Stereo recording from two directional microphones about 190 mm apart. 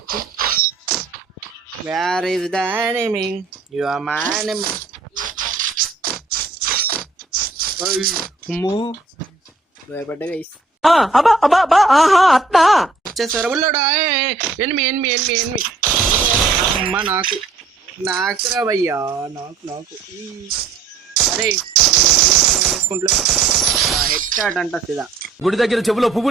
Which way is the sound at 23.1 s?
5° right (ahead or behind).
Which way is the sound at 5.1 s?
45° right (ahead or behind).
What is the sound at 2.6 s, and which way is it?
Speech, 10° right (ahead or behind).